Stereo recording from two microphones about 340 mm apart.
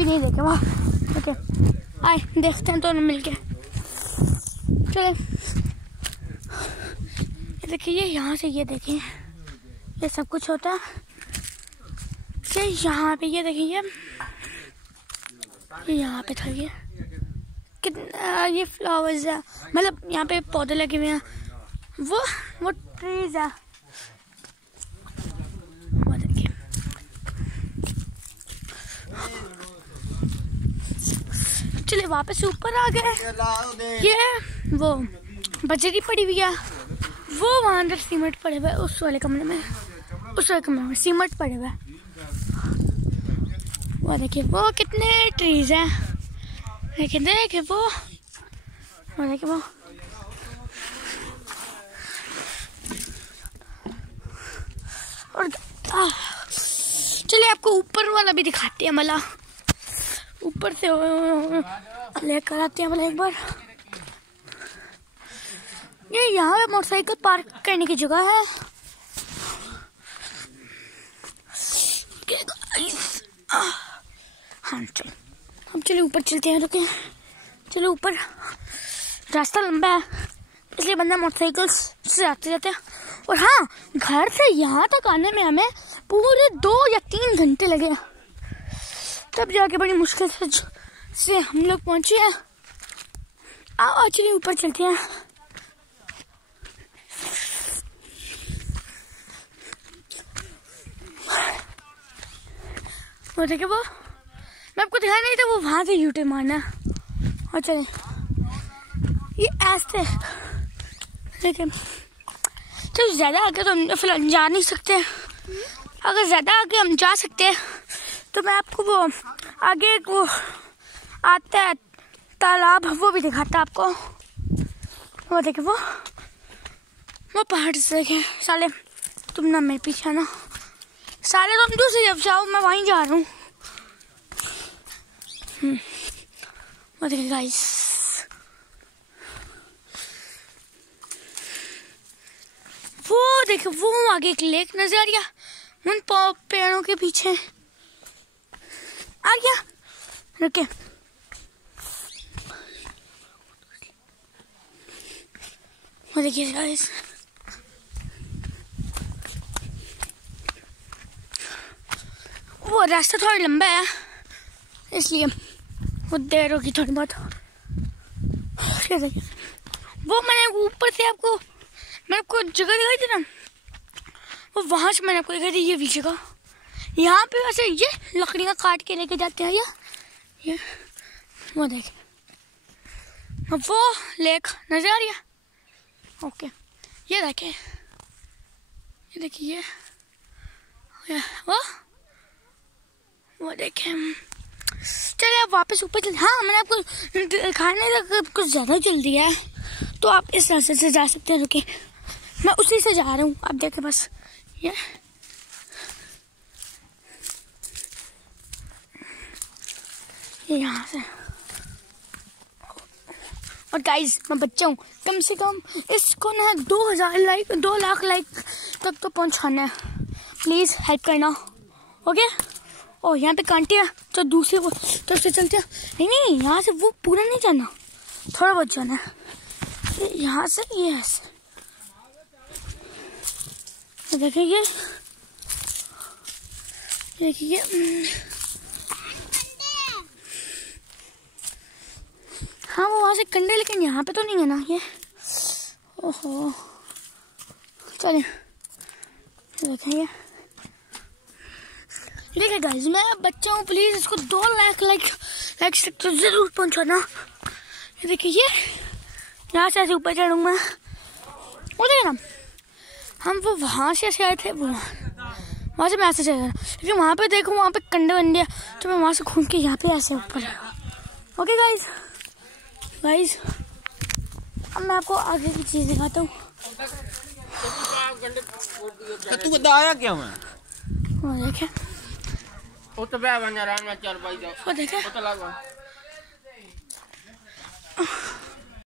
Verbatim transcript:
नहीं देखे वाह। ओके आए देखते हैं दोनों मिलके। चले देखिए यहाँ से ये देखिए ये सब कुछ होता है ये यहाँ पे। ये देखिए ये यहाँ पे था ये कितना ये फ्लावर्स है मतलब यहाँ पे पौधे लगे हुए हैं वो वो ट्रीज है वो देखिए। चलिए वापस ऊपर आ गए। ये वो बजरी पड़ी हुई है वो वहाँ अंदर सीमेंट पड़े हुए उस वाले कमरे में उस वाले कमरे में सीमेंट पड़े हुए। वो देखिए वो कितने ट्रीज हैं देखिए देखिए वो वो देखिए वो और चलिए आपको ऊपर वाला भी दिखाते हैं मला ऊपर से लेकर आते हैं मला एक बार। ये यहाँ पे मोटरसाइकिल पार्क करने की जगह है। हाँ चलो हम चलिए ऊपर चलते हैं। रुके चलो ऊपर रास्ता लंबा है इसलिए बंदा मोटरसाइकिल से आते जाते हैं। और हाँ घर से यहाँ तक आने में हमें पूरे दो या तीन घंटे लगे तब जाके बड़ी मुश्किल से से हम लोग पहुँचे हैं। आओ चलिए ऊपर चलते हैं। वो देखिए वो मैं आपको दिखाया नहीं था वो वहाँ से यूटर्न मारना है। और चले ये ऐसे देखिए तो ज़्यादा आगे तो हम फिलहाल जा नहीं सकते। अगर ज़्यादा आगे हम जा सकते हैं तो मैं आपको वो आगे वो आता है तालाब वो भी दिखाता आपको। वो देखिए वो वो पहाड़ से देखे साले तुम ना मेरे पीछे ना साले तुम दूसरी तरफ जाओ मैं वहीं जा रहा हूँ। वो देखिए गाइस वो देखिए वो आगे एक लेक नजर आ रहा उन पेड़ों के पीछे आ गया। रुके वो देखिए गाइस वो रास्ता थोड़ा लंबा है इसलिए वो देर होगी थोड़ी बहुत। वो मैंने ऊपर से आपको मैं आपको जगह दिखाई थी ना वो वहाँ से मैंने आपको दिखाई थी ये भी जगह। यहाँ पे वैसे ये लकड़ियाँ काट के लेके जाते हैं ये ये वो देखे वो लेक नजर आ रही है। ओके ये देखे ये देखिए ये वो वो देखे। चलिए आप वापस ऊपर चल। हाँ मैंने आपको दिखाने लगा कुछ ज़्यादा जल्दी है तो आप इस रास्ते से जा सकते हैं। रुके मैं उसी से जा रहा हूँ आप देखें बस ये ये यहाँ से। और गाइस मैं बच्चा हूँ कम से कम इसको ना दो हज़ार लाइक दो लाख लाइक तक तो पहुँचाना है। प्लीज़ हेल्प करना ओके। और यहाँ पे कांटे है तो दूसरे वो तो उससे चलते हैं। नहीं नहीं यहाँ से वो पूरा नहीं जाना थोड़ा बहुत जाना है यहाँ से ये ऐसे तो देखिए देखिए हाँ वो वहाँ से कंडे लेकिन यहाँ पे तो नहीं है ना ये। ओहो चलिए देखिए देखिए गाइस मैं बच्चा हूँ प्लीज़ इसको दो लाख लाइक लाइक तक तो ज़रूर पहुँचाना। ये देखिए ये यहाँ से ऐसे ऊपर चढ़ूँगा वो देखिए ना हम वो वहाँ से ऐसे आए थे वो वहाँ से मैं ऐसे चल रहा लेकिन वहाँ पे देखो वहाँ पे कंडे वंडे तो मैं वहाँ से घूम के यहाँ पे ऐसे ऊपर। ओके गाइस गाइस अब मैं आपको आगे की चीज़ दिखाता हूँ। तू बताया क्या मैं वो देखे वो तो बे बन रहा है चार भाई वो देखे वो तो लगा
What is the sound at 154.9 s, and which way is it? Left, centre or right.
Dog, centre.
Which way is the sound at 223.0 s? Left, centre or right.
Centre.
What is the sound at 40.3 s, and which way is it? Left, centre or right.
Speech, centre.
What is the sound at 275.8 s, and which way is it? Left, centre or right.
Speech, centre.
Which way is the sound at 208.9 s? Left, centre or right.
Centre.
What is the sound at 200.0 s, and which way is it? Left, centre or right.
Speech, centre.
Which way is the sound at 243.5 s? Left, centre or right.
Centre.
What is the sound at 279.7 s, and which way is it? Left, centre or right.
Speech, centre.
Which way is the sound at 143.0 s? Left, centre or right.
Centre.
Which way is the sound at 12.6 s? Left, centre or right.
Centre.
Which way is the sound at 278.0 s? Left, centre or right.
Centre.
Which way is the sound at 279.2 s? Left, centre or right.
Left.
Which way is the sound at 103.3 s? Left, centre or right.
Centre.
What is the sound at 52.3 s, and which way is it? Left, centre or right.
Dog, right.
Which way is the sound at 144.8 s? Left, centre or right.
Centre.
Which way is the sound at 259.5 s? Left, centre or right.
Centre.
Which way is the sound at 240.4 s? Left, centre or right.
Left.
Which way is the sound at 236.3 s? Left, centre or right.
Right.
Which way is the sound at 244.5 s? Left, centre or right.
Centre.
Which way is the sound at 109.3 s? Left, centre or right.
Centre.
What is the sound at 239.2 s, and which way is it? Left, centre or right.
Children playing, left.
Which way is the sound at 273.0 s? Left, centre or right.
Left.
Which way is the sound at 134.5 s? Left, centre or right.
Centre.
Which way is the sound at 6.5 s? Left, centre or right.
Centre.